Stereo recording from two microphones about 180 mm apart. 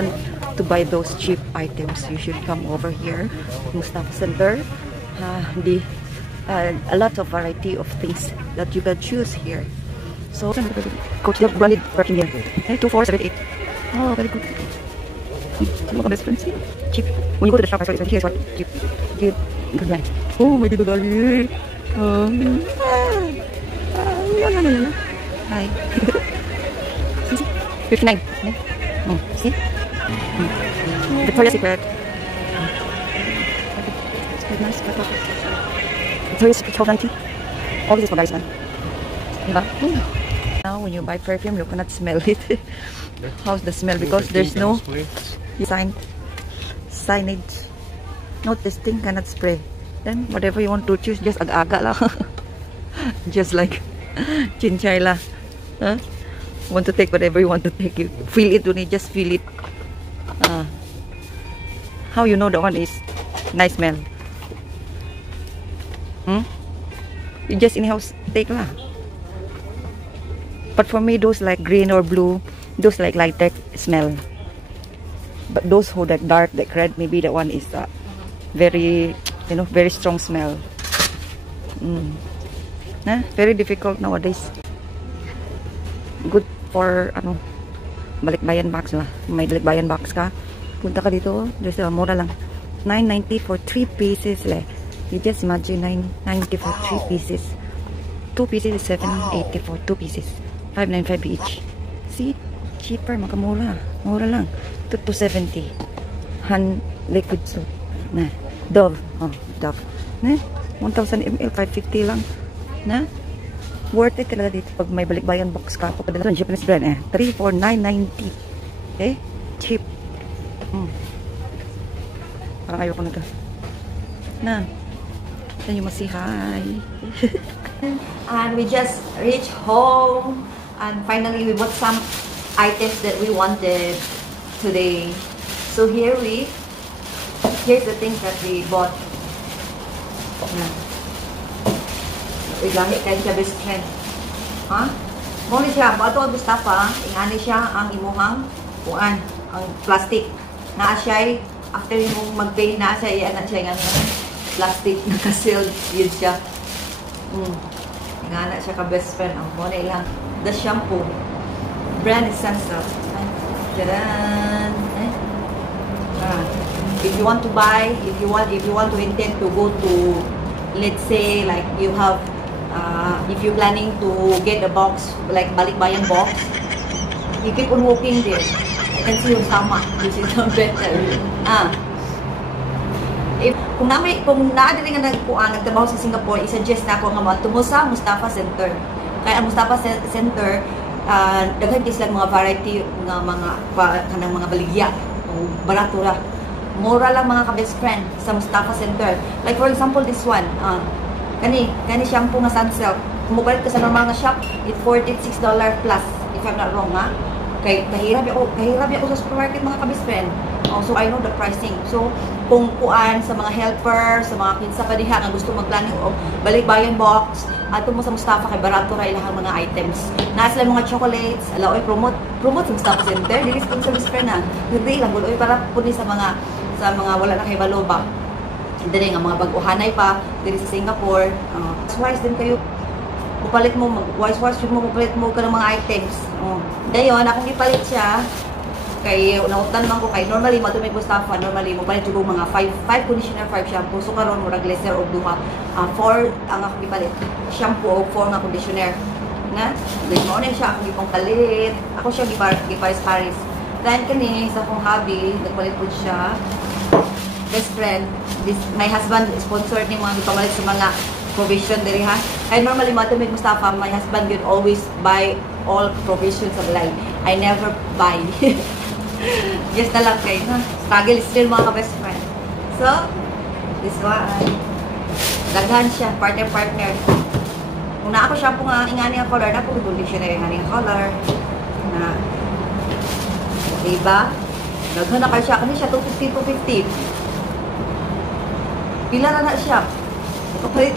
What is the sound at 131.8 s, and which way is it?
Speech, centre (ahead or behind).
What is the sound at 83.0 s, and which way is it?
Speech, 5° right (ahead or behind).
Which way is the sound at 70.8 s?
Centre (ahead or behind).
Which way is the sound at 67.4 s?
Centre (ahead or behind).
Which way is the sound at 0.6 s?
5° right (ahead or behind).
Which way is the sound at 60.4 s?
Centre (ahead or behind).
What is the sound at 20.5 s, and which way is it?
Speech, centre (ahead or behind).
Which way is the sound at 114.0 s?
10° left (ahead or behind).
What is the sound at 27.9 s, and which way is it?
Speech, 5° right (ahead or behind).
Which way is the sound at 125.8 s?
Centre (ahead or behind).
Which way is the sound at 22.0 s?
Centre (ahead or behind).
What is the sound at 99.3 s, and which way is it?
Speech, 5° left (ahead or behind).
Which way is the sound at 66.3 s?
5° left (ahead or behind).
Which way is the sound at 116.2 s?
10° right (ahead or behind).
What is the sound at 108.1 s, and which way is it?
Speech, 5° left (ahead or behind).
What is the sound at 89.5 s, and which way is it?
Speech, 10° left (ahead or behind).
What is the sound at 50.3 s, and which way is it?
Speech, centre (ahead or behind).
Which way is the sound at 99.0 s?
25° left (ahead or behind).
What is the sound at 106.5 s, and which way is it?
Speech, 10° left (ahead or behind).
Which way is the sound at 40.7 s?
Centre (ahead or behind).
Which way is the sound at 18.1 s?
Centre (ahead or behind).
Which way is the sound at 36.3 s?
15° right (ahead or behind).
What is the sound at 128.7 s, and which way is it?
Speech, 5° right (ahead or behind).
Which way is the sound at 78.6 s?
5° right (ahead or behind).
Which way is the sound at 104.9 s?
Centre (ahead or behind).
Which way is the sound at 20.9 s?
10° left (ahead or behind).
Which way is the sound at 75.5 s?
15° right (ahead or behind).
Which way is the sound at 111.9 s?
10° left (ahead or behind).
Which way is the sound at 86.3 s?
5° left (ahead or behind).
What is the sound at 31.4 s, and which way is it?
Speech, 5° right (ahead or behind).